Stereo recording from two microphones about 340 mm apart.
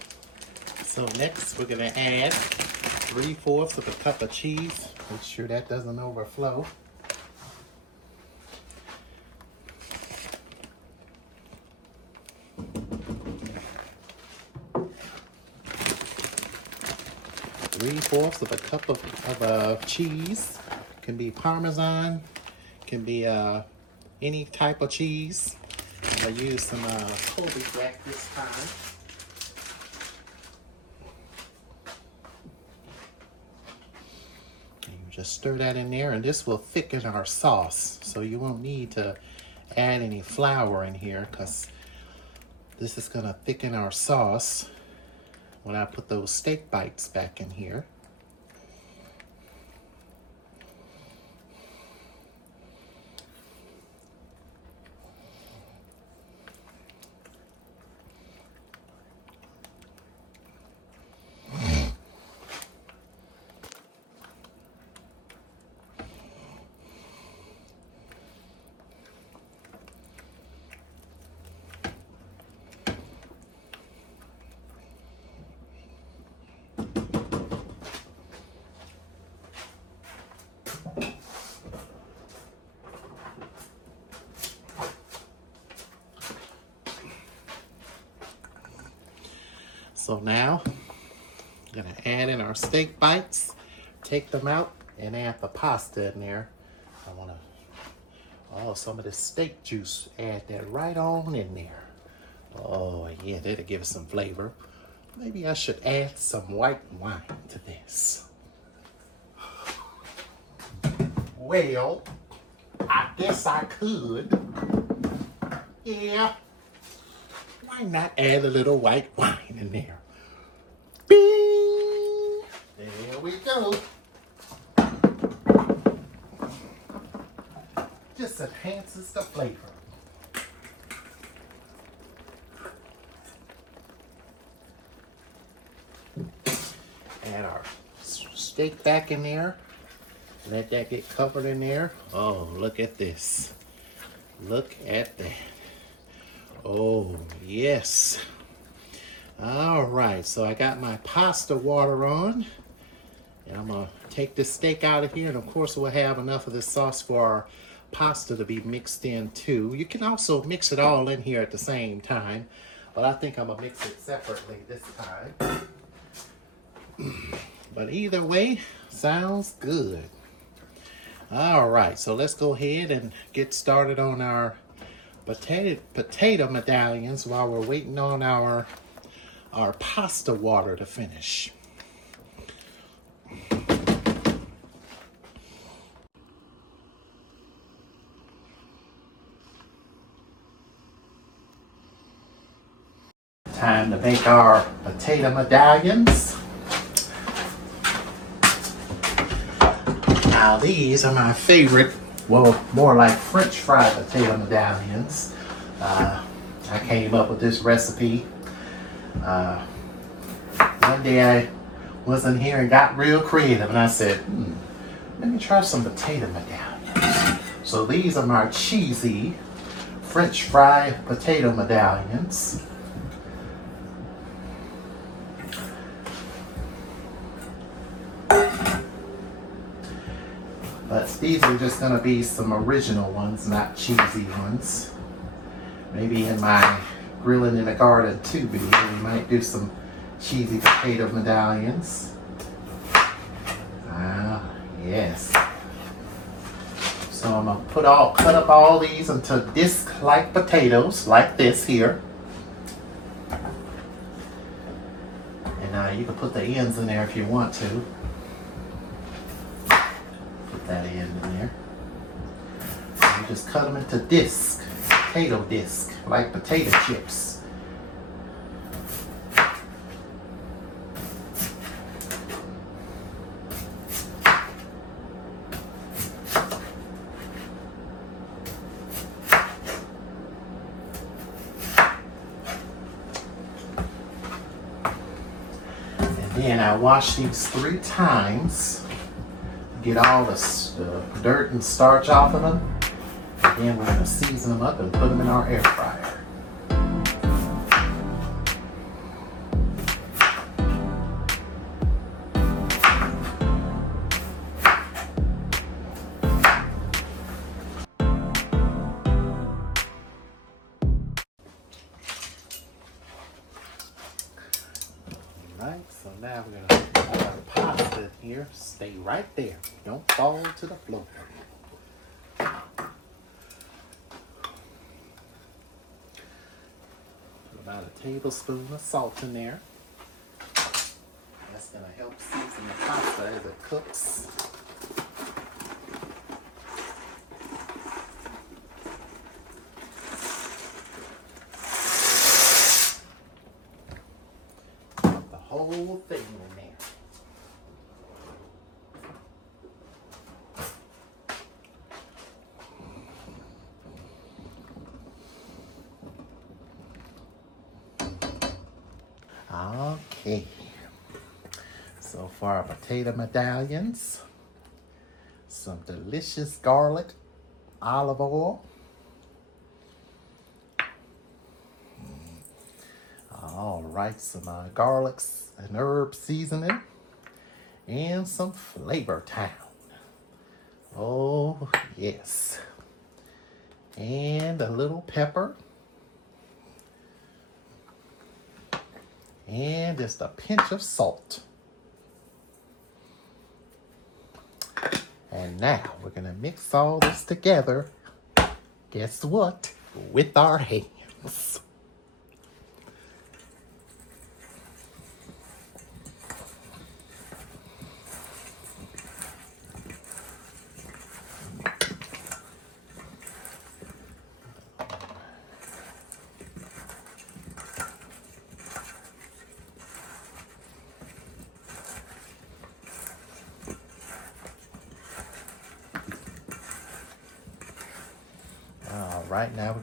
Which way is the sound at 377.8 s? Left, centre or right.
Centre.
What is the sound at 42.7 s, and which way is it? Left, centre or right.
Speech, centre.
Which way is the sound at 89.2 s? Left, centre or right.
Centre.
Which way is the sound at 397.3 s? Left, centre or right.
Centre.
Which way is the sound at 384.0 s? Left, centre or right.
Centre.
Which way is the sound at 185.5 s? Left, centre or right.
Centre.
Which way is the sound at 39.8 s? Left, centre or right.
Centre.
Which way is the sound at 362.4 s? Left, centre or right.
Centre.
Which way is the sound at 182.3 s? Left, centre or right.
Centre.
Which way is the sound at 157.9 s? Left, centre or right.
Centre.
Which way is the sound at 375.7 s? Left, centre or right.
Centre.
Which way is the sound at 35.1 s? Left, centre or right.
Centre.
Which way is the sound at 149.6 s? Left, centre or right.
Centre.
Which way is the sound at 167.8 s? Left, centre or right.
Right.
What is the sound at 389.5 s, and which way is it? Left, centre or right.
Speech, centre.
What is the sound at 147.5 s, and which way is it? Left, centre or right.
Speech, centre.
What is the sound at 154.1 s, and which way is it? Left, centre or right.
Speech, centre.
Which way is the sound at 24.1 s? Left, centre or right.
Right.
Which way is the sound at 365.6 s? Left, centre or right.
Centre.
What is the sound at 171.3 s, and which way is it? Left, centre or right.
Speech, centre.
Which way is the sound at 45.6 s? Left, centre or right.
Centre.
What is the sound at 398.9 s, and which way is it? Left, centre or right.
Speech, centre.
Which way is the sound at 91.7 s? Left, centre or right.
Centre.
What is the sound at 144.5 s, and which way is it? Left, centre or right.
Speech, centre.